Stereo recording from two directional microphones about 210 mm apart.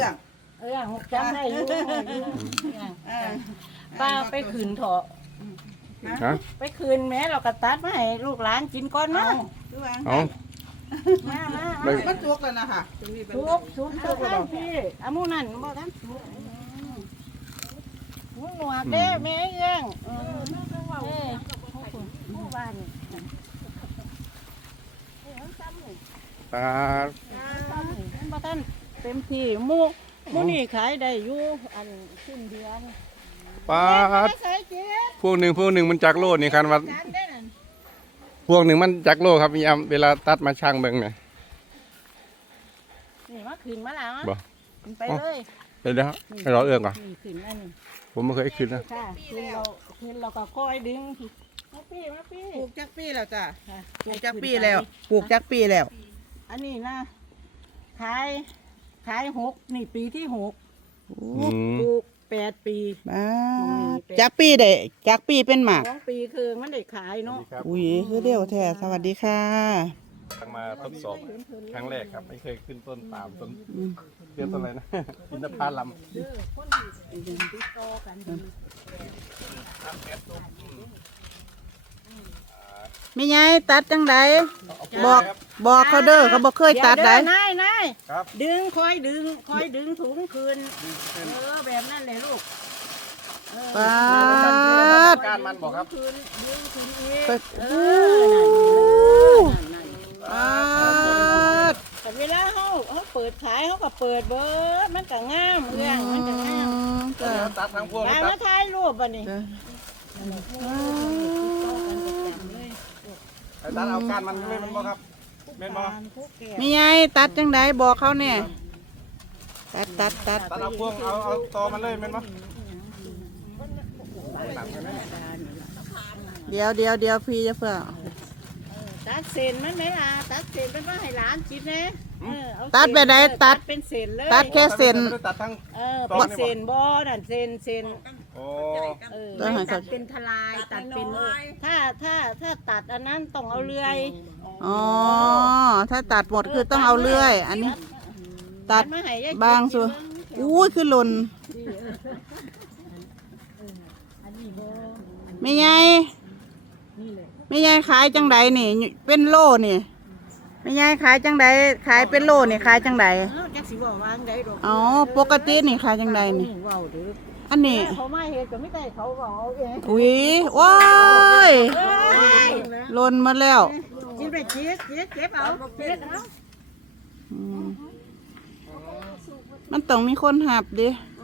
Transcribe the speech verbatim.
เออหกจำได้อยู่ป้าไปคืนเถาะไปคืนแม่เรากระตัดมาให้ลูกหลานกินก่อนนะเอามามามันจุกแล้วนะคะจุกจุกจุกแล้วพี่อามูนั่นบ่ทันจุกหัวหนวดเด้แม่เองเออเอ้ผู้บ้านปลาบ่ทันเต็มที่หมูหมูนี่ขายได้อยู่อันสิ้นเดือนปลาพวกหนึ่งพวกหนึ่งมันจักโลนี่คันว่าพวกหนึ่งมันจักโลครับมีเวลาตัดมาช่างเบิ่งเนี่ยนี่มาขึ้นมาแล้วบ่ไปเลยเดี๋ยวนะให้เราเอื้องก่อนผมไม่เคยขึ้นนะขึ้นเราขึ้นเราก็คอยดึงมาปีมาปีปลูกจักปีแล้วจ้ะปลูกจักปีแล้วปลูกจักปีแล้วอันนี้นะขายขายหกนี่ปีที่หกปลูกแปดปีจักปีได้จักปีเป็นหมากสองปีคือมันได้ขายเนาะอุ้ยคือเดียวแท้สวัสดีค่ะมาทดสอบครั้งแรกครับไม่เคยขึ้นต้นปาล์มต้นเรียกต้นอะไรนะอินทผลัมไม่ไงตัดจังไดบอกบอกเขาเด้อเขาบอกเคยตัดได้นายนายดึงคอยดึงคอยดึงถุงคืนเออแบบนั้นเลยลูกปัดการมันบอกครับดึงคืนเองเออแต่เวลาเขาเขาเปิดขายเขาก็เปิดเบิร์ดมันก็งามเรื่องมันก็งามตัดทั้งพวงตัดมาถ่ายรูปอ่ะนี่ตัดเอาการมันไม่เป็นบ่ครับไม่บ่มีไงตัดจังไดบอกเขาเนี่ยตัดตัดตัดตัดเอาพวงเอาเอาตอมันเลยเป็นบ่เดี๋ยวเดี๋ยวเดี๋ยวพี่จะเพื่อตัดเศษมันไหมล่ะตัดเศษเป็นว่าให้หลานกินนะตัดไปไหนตัดเป็นเศษเลยตัดแค่เศษตัดทั้งเออเป็นเศษบ่อนั่นเศษเศษโอ้เออไม่ตัดเป็นทลายตัดเป็นถ้าถ้าถ้าตัดอันนั้นต้องเอาเลื่อยอ๋อถ้าตัดหมดคือต้องเอาเลื่อยอันนี้ตัดบางส่วนอู้คือหล่นไม่ไงไม่ยายขายจังไดนี่เป็นโลนี่ไม่ยายขายจังไดขายเป็นโลนี่ขายจังไดอ๋อปกตินี่ขายจังไดนี่อันนี้เขาไม่เห็นก็ไม่ได้เขาบอกเองอุ้ยว้ายหล่นมาแล้วกินไปเก็บเก็บเก็บเอาเก็บเอามันต้องมีคนหับดิ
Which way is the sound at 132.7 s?
20° right (ahead or behind).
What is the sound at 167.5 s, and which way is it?
Speech, 25° right (ahead or behind).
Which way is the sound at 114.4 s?
30° left (ahead or behind).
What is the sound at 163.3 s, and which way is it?
Speech, 55° left (ahead or behind).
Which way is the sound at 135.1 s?
Centre (ahead or behind).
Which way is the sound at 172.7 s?
60° left (ahead or behind).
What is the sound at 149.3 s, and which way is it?
Speech, 30° right (ahead or behind).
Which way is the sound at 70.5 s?
Centre (ahead or behind).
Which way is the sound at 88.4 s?
35° left (ahead or behind).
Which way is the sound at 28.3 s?
Centre (ahead or behind).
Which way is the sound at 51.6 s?
5° right (ahead or behind).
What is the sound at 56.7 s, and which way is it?
Speech, 10° left (ahead or behind).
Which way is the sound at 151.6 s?
55° left (ahead or behind).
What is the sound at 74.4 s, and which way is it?
Speech, 15° left (ahead or behind).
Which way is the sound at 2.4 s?
Centre (ahead or behind).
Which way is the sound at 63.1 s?
40° right (ahead or behind).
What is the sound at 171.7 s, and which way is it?
Speech, 35° left (ahead or behind).